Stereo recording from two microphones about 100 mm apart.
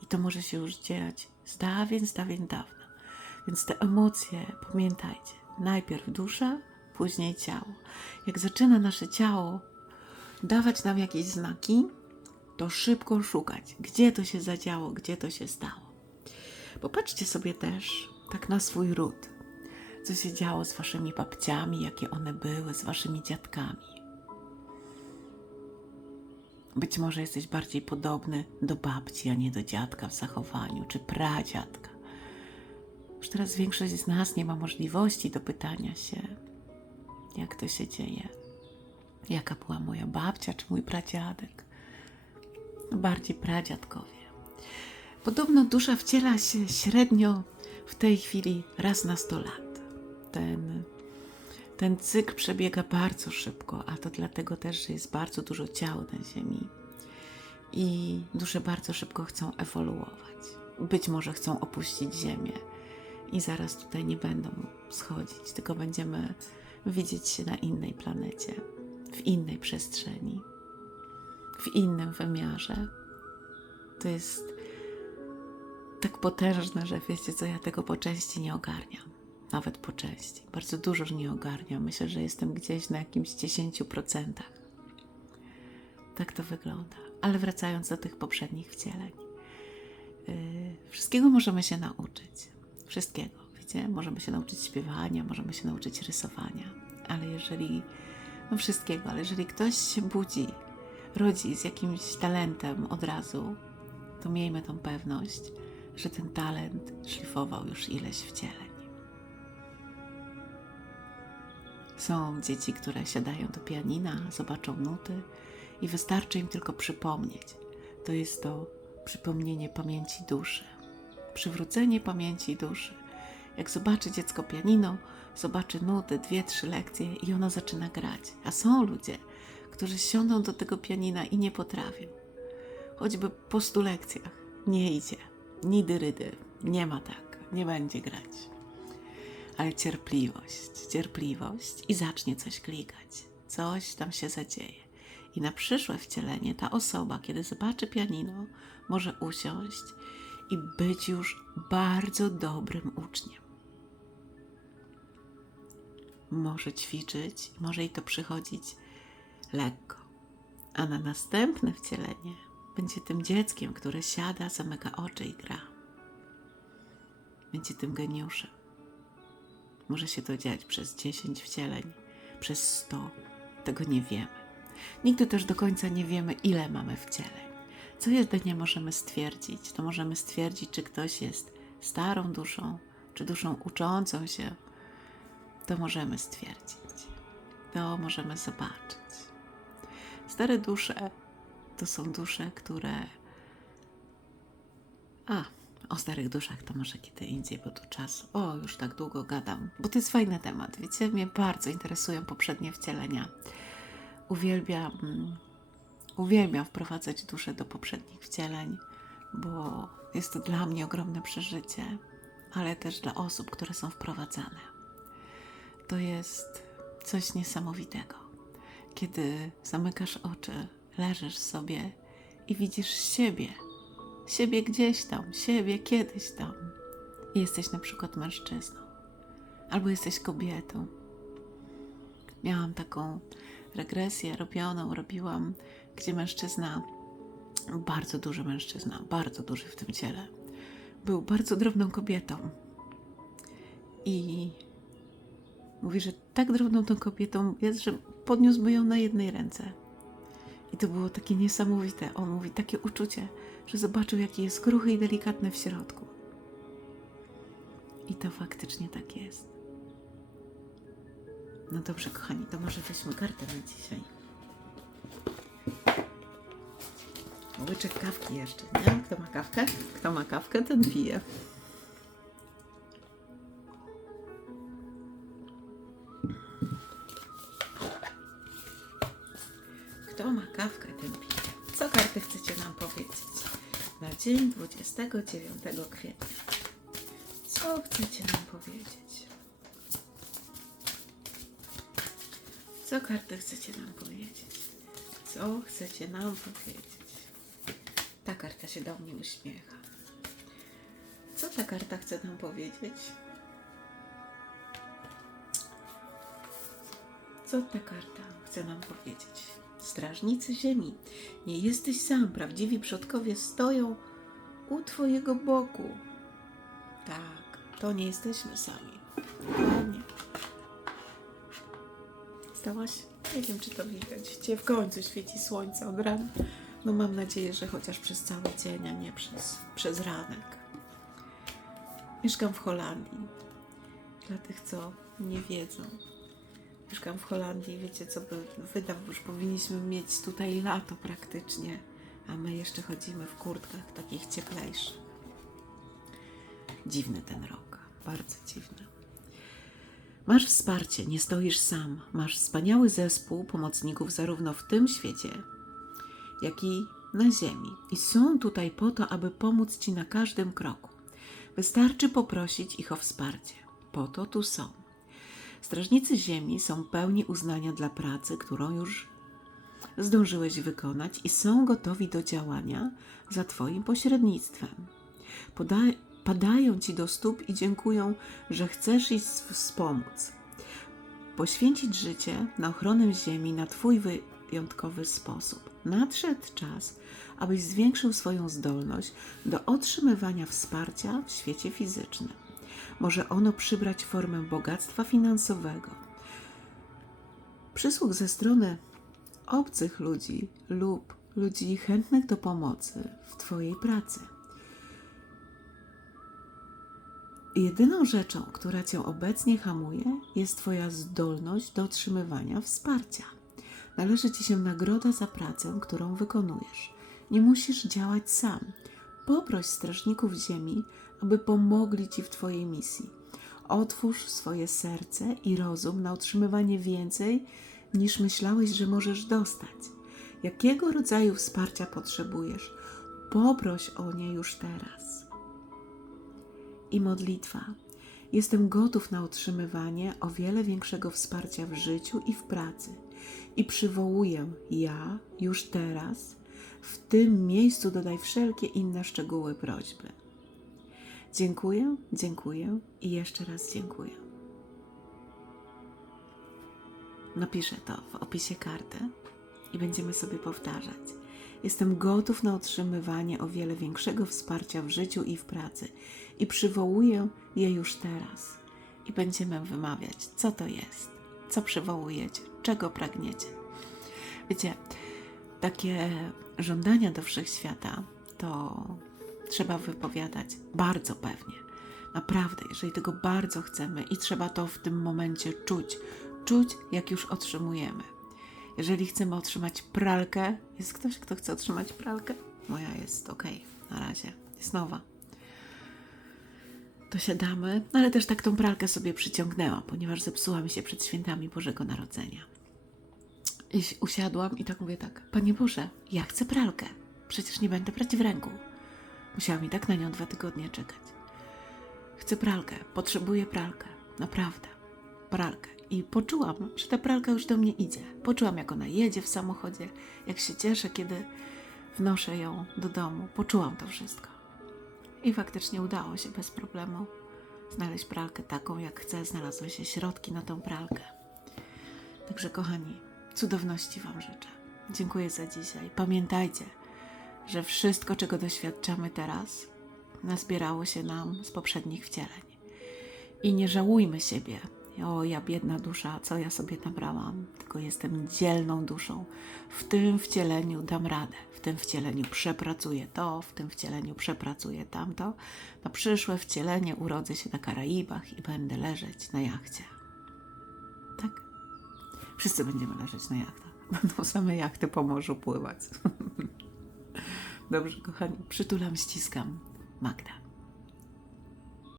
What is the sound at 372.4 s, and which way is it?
Speech, 20° left (ahead or behind).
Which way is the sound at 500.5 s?
10° right (ahead or behind).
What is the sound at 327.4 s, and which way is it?
Speech, 10° right (ahead or behind).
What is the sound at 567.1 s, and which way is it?
Speech, 15° right (ahead or behind).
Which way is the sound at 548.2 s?
15° right (ahead or behind).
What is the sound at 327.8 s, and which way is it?
A woman's voice, 30° right (ahead or behind).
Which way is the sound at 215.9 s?
5° right (ahead or behind).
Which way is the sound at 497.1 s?
5° right (ahead or behind).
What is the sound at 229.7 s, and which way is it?
Speech, centre (ahead or behind).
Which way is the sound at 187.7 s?
5° right (ahead or behind).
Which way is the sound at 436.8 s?
20° left (ahead or behind).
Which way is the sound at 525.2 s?
10° right (ahead or behind).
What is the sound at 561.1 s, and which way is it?
Music, 5° right (ahead or behind).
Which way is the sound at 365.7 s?
15° left (ahead or behind).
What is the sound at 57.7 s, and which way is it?
Speech, centre (ahead or behind).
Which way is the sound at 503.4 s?
5° right (ahead or behind).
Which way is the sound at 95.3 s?
Centre (ahead or behind).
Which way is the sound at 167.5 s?
5° right (ahead or behind).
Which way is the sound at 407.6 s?
30° left (ahead or behind).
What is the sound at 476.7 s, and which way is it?
Speech, 10° right (ahead or behind).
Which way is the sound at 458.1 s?
5° left (ahead or behind).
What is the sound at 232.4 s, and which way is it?
Speech, 5° right (ahead or behind).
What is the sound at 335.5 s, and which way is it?
Speech, 75° right (ahead or behind).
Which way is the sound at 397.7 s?
30° left (ahead or behind).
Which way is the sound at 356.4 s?
15° left (ahead or behind).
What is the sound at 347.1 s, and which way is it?
Speech, 25° right (ahead or behind).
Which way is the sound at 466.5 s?
30° left (ahead or behind).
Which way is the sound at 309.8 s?
Centre (ahead or behind).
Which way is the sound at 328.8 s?
5° left (ahead or behind).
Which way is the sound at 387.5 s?
25° left (ahead or behind).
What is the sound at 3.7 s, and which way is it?
Speech, 15° right (ahead or behind).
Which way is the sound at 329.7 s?
Centre (ahead or behind).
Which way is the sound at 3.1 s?
20° right (ahead or behind).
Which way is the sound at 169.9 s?
5° right (ahead or behind).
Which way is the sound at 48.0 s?
Centre (ahead or behind).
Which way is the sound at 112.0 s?
5° right (ahead or behind).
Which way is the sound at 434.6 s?
15° left (ahead or behind).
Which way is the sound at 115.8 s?
Centre (ahead or behind).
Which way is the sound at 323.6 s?
Centre (ahead or behind).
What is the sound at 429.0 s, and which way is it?
Speech, 30° left (ahead or behind).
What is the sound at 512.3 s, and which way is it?
Speech, 5° right (ahead or behind).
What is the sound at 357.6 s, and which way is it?
Speech, 20° left (ahead or behind).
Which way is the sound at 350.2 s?
15° left (ahead or behind).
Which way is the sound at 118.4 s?
15° left (ahead or behind).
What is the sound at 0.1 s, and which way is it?
Speech, 15° right (ahead or behind).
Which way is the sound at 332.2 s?
Centre (ahead or behind).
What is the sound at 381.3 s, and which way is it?
Speech, 20° left (ahead or behind).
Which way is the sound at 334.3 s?
5° right (ahead or behind).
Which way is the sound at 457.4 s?
15° left (ahead or behind).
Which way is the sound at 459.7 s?
15° left (ahead or behind).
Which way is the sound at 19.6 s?
20° right (ahead or behind).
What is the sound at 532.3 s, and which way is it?
Speech, 5° right (ahead or behind).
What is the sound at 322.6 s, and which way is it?
Speech, 10° right (ahead or behind).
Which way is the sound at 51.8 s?
5° right (ahead or behind).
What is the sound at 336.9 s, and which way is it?
Speech, 15° right (ahead or behind).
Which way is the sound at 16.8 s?
Centre (ahead or behind).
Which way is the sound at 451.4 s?
30° left (ahead or behind).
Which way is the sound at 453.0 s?
20° left (ahead or behind).